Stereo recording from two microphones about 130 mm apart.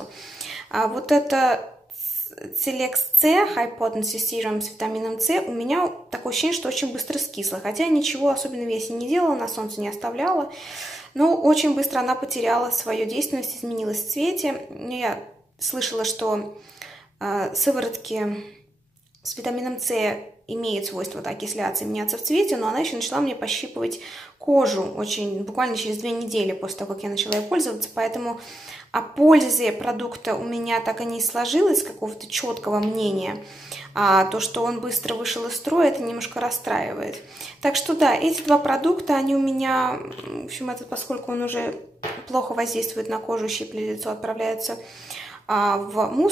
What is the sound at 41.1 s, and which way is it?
Speech, 15° left (ahead or behind).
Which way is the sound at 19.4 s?
Centre (ahead or behind).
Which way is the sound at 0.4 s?
Centre (ahead or behind).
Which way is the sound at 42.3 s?
Centre (ahead or behind).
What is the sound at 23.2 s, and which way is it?
A woman's voice, centre (ahead or behind).